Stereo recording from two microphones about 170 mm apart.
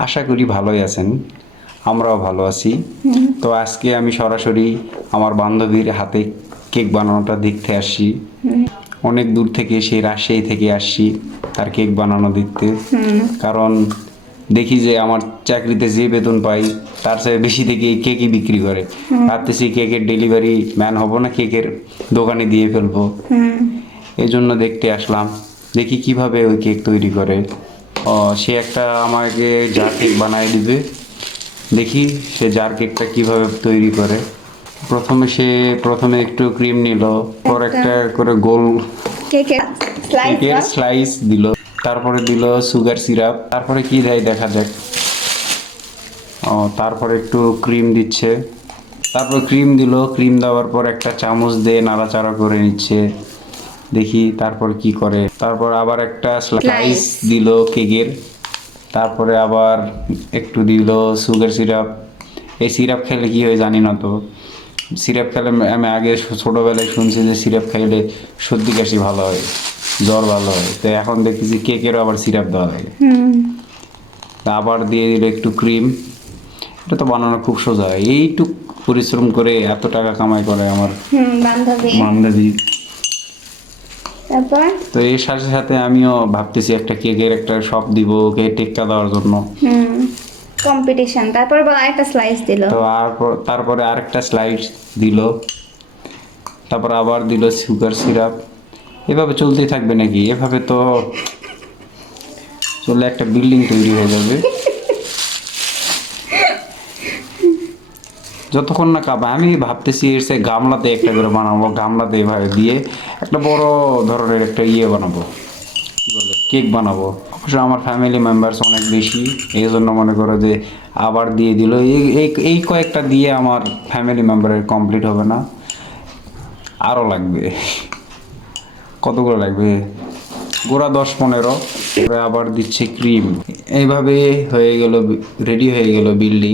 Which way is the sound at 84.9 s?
30° left (ahead or behind).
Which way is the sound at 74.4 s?
35° left (ahead or behind).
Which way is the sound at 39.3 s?
55° right (ahead or behind).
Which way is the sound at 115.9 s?
20° left (ahead or behind).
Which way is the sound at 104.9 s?
50° right (ahead or behind).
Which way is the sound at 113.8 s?
30° left (ahead or behind).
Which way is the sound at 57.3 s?
30° left (ahead or behind).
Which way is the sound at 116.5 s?
35° left (ahead or behind).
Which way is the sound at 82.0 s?
45° left (ahead or behind).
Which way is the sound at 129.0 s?
30° left (ahead or behind).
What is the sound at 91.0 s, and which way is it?
A woman's voice, 55° right (ahead or behind).